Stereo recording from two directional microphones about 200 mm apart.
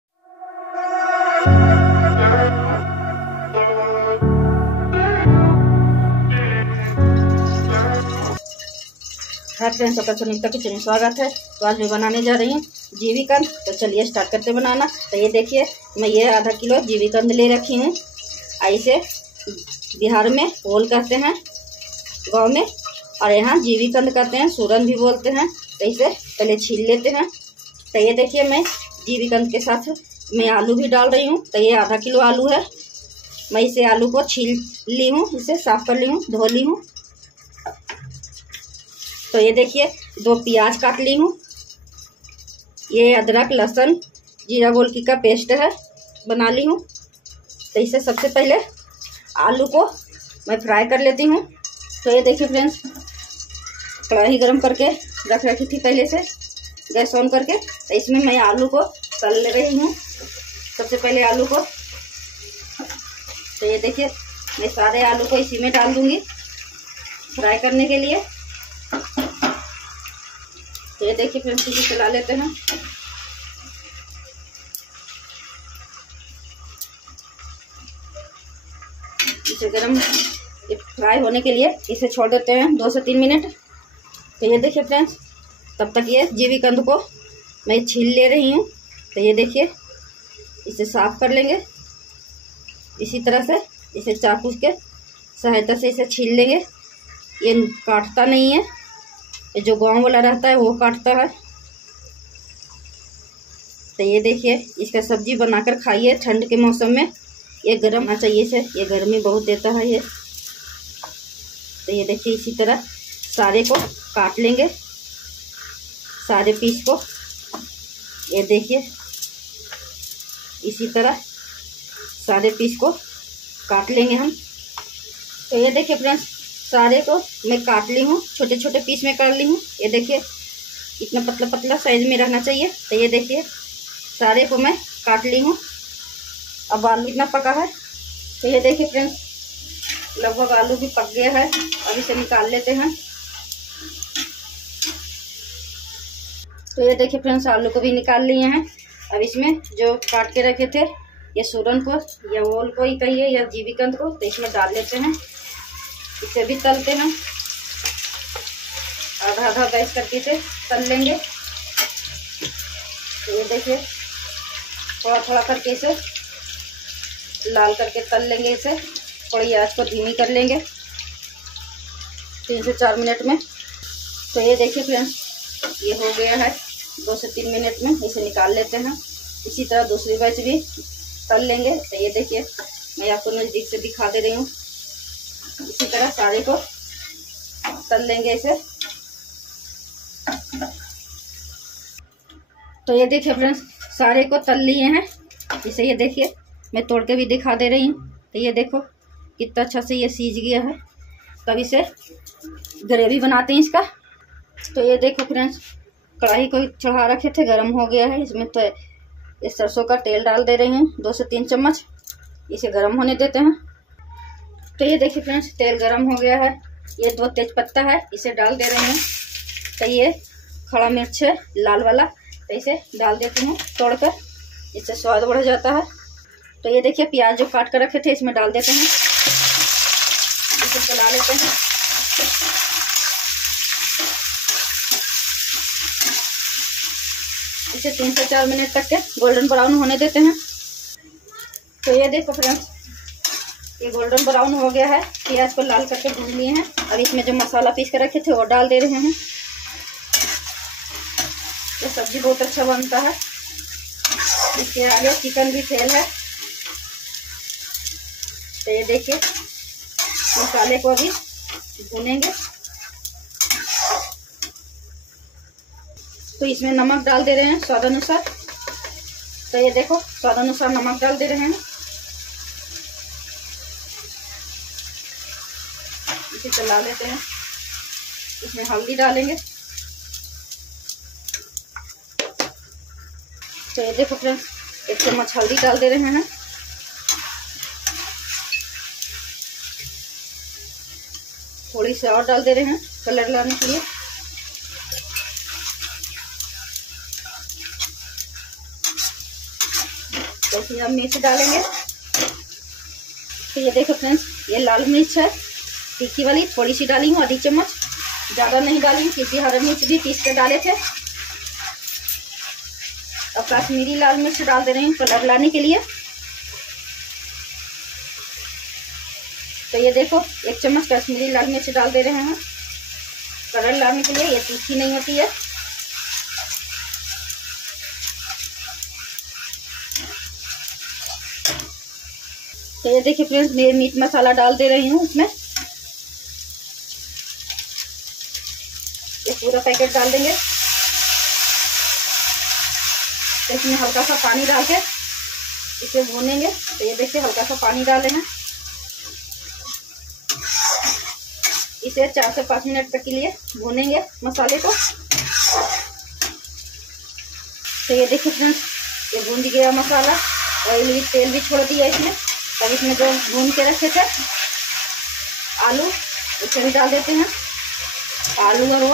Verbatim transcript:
Hi friends, सबका Sunita kitchen में स्वागत है। तो आज मैं बनाने जा रही हूँ जीविकंद। तो चलिए स्टार्ट करते बनाना। तो ये देखिए, मैं ये आधा किलो जीविकंद ले रखी हूँ। ऐसे बिहार में ओल कहते हैं गांव में, और यहाँ जीविकंद कहते हैं, सूरन भी बोलते हैं। तो इसे पहले छील लेते हैं। तो ये देखिए, मैं जीविकंद के साथ मैं आलू भी डाल रही हूँ। तो ये आधा किलो आलू है। मैं इसे आलू को छील ली हूँ, इसे साफ कर ली हूँ, धो ली हूँ। तो ये देखिए, दो प्याज काट ली हूँ। ये अदरक लहसुन जीरा गोलकी का पेस्ट है, बना ली हूँ। तो इसे सबसे पहले आलू को मैं फ्राई कर लेती हूँ। तो ये देखिए फ्रेंड्स, कढ़ाई गरम करके रख रखी थी पहले से, गैस ऑन करके। तो इसमें मैं आलू को तल ले रही हूँ। सबसे पहले आलू को, तो ये देखिए, मैं सारे आलू को इसी में डाल दूँगी फ्राई करने के लिए। तो ये देखिए फ्रेंड्स, इसे चला लेते हैं। इसे गरम फ्राई होने के लिए इसे छोड़ देते हैं दो से तीन मिनट। तो ये देखिए फ्रेंड्स, तब तक ये जीविकंद को मैं छील ले रही हूँ। तो ये देखिए, इसे साफ कर लेंगे। इसी तरह से इसे चाकू के सहायता से इसे छील लेंगे। ये काटता नहीं है, जो गांव वाला रहता है वो काटता है। तो ये देखिए, इसका सब्जी बनाकर खाइए ठंड के मौसम में। ये गर्म आना चाहिए से, ये गर्मी बहुत देता है ये। तो ये देखिए, इसी तरह सारे को काट लेंगे, सारे पीस को। ये देखिए, इसी तरह सारे पीस को काट लेंगे हम। तो ये देखिए फ्रेंड्स, सारे को मैं काट ली हूँ, छोटे छोटे पीस में कर ली हूँ। ये देखिए, इतना पतला पतला साइज में रहना चाहिए। तो ये देखिए, सारे को मैं काट ली हूँ। अब आलू इतना पका है। तो ये देखिए फ्रेंड्स, लगभग आलू भी पक गया है। अब इसे निकाल लेते हैं। तो ये देखिए फ्रेंड्स, आलू को भी निकाल लिए हैं। अब इसमें जो काट के रखे थे, ये सूरन को या ओल को ही कहिए या जीविकंद को, तो इसमें डाल लेते हैं। इसे भी तलते हैं, आधा आधा बैच करके इसे तल लेंगे। तो ये देखिए, थोड़ा थोड़ा करके इसे लाल करके तल लेंगे। इसे थोड़ी आंच को धीमी कर लेंगे तीन से चार मिनट में। तो ये देखिए फ्रेंड्स, ये हो गया है दो से तीन मिनट में। इसे निकाल लेते हैं। इसी तरह दूसरी बैच भी तल लेंगे। तो ये देखिए, मैं आपको नज़दीक से दिखा दे रही हूँ। इसी तरह सारे को तल लेंगे इसे। तो ये देखिए फ्रेंड्स, सारे को तल लिए हैं। इसे ये देखिए, मैं तोड़ के भी दिखा दे रही हूँ। तो ये देखो कितना अच्छा से ये सीज गया है। तब इसे ग्रेवी बनाते हैं इसका। तो ये देखो फ्रेंड्स, कढ़ाई को चढ़ा रखे थे, गर्म हो गया है। इसमें तो इस सरसों का तेल डाल दे रही हूँ, दो से तीन चम्मच। इसे गर्म होने देते हैं। तो ये देखिए फ्रेंड्स, तेल गर्म हो गया है। ये दो तेज पत्ता है, इसे डाल दे रही हूँ। तो ये खड़ा मिर्च है लाल वाला, तो इसे डाल देती हूँ तोड़कर, इससे स्वाद बढ़ जाता है। तो ये देखिए प्याज जो काट कर रखे थे इसमें डाल देते हैं, इसे चला लेते हैं। इसे तीन से चार मिनट तक के गोल्डन ब्राउन होने देते हैं। तो ये देखो फ्रेंड्स, ये गोल्डन ब्राउन हो गया है। प्याज को लाल करके भून लिए हैं। अब इसमें जो मसाला पीस कर रखे थे वो डाल दे रहे हैं। ये सब्जी बहुत अच्छा बनता है। इसके आगे चिकन भी फेल है। तो ये देखिए, मसाले को अभी भूनेंगे। तो इसमें नमक डाल दे रहे हैं स्वाद अनुसार। तो ये देखो, स्वाद अनुसार नमक डाल दे रहे हैं। इसे चला लेते हैं। इसमें हल्दी डालेंगे। तो ये देखो फ्रेंड्स, एक चम्मच हल्दी डाल दे रहे हैं। थोड़ी सी और डाल दे रहे हैं कलर लाने के लिए। तो इसमें हम मिर्च डालेंगे। तो ये देखो फ्रेंड्स, ये लाल मिर्च है तीखी वाली, थोड़ी सी डाली हूँ, आधी चम्मच, ज़्यादा नहीं डाली क्योंकि हरी मिर्च भी पीस कर डाले थे। अब कश्मीरी लाल मिर्च डाल दे रही हूँ कलर लाने के लिए। तो ये देखो, एक चम्मच कश्मीरी लाल मिर्च डाल दे रहे हैं कलर लाने के लिए, ये तीखी नहीं होती है। तो ये देखिए फ्रेंड्स, मैं मीट मसाला डाल दे रही हूँ इसमें। ये पूरा पैकेट डाल देंगे। तो इसमें हल्का सा पानी डाल के इसे भूनेंगे। तो ये देखिए, हल्का सा पानी डाले हैं। इसे चार से पाँच मिनट तक के लिए भूनेंगे मसाले को। तो ये देखिए फ्रेंड्स, ये भून गया मसाला, ऑयल भी तेल भी छोड़ दिया इसमें। तब इसमें जो भून के रखे थे आलू, उसे भी डाल देते हैं। आलू और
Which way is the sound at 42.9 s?
35° right (ahead or behind).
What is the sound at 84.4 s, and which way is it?
Speech, 25° right (ahead or behind).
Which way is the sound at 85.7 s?
40° right (ahead or behind).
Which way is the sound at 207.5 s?
40° right (ahead or behind).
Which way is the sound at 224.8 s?
20° right (ahead or behind).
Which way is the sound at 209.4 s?
25° right (ahead or behind).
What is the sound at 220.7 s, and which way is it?
Speech, 45° right (ahead or behind).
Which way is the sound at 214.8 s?
40° right (ahead or behind).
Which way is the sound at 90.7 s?
40° right (ahead or behind).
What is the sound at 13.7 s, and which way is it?
Speech, 20° right (ahead or behind).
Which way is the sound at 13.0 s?
10° right (ahead or behind).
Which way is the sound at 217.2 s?
50° right (ahead or behind).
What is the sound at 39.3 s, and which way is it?
A woman's voice, 30° right (ahead or behind).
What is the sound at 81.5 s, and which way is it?
Speech, 10° right (ahead or behind).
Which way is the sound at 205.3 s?
40° right (ahead or behind).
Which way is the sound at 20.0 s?
25° right (ahead or behind).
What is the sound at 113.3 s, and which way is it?
Speech, 35° right (ahead or behind).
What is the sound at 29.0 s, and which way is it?
A woman's voice, 30° right (ahead or behind).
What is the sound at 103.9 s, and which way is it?
Speech, 40° right (ahead or behind).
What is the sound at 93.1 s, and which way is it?
Speech, 40° right (ahead or behind).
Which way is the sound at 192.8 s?
40° right (ahead or behind).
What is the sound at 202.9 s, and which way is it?
A woman's voice, 20° right (ahead or behind).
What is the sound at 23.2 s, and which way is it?
A woman's voice, 25° right (ahead or behind).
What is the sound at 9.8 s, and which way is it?
Speech, 5° right (ahead or behind).